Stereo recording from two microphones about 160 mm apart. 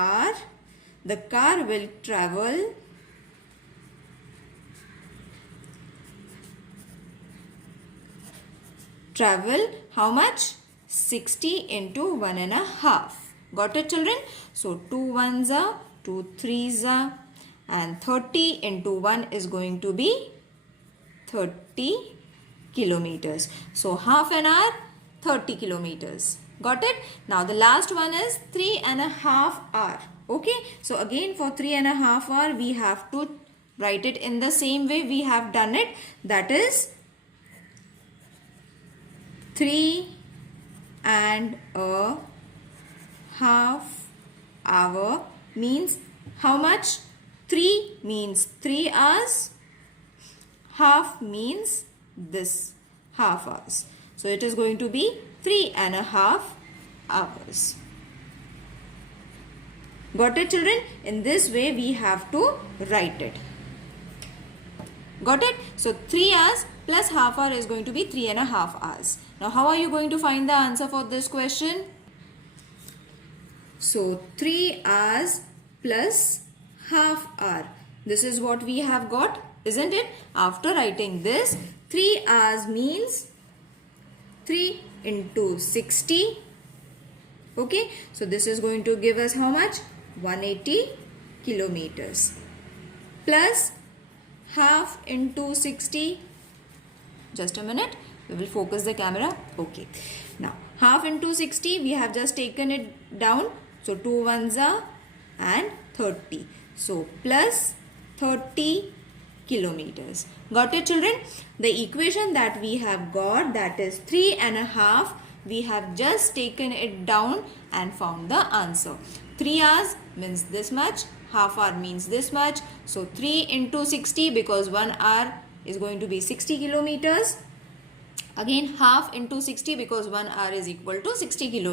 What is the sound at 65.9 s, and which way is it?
A woman's voice, 40° left (ahead or behind).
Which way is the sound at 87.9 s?
55° left (ahead or behind).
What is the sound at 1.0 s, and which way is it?
Speech, 55° left (ahead or behind).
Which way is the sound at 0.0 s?
55° left (ahead or behind).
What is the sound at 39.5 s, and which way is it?
Speech, 55° left (ahead or behind).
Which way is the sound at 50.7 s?
45° left (ahead or behind).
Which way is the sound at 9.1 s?
50° left (ahead or behind).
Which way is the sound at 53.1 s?
45° left (ahead or behind).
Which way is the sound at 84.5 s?
60° left (ahead or behind).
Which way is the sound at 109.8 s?
40° left (ahead or behind).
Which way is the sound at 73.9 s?
60° left (ahead or behind).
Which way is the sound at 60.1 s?
50° left (ahead or behind).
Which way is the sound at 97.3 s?
30° left (ahead or behind).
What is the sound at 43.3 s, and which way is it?
A woman's voice, 55° left (ahead or behind).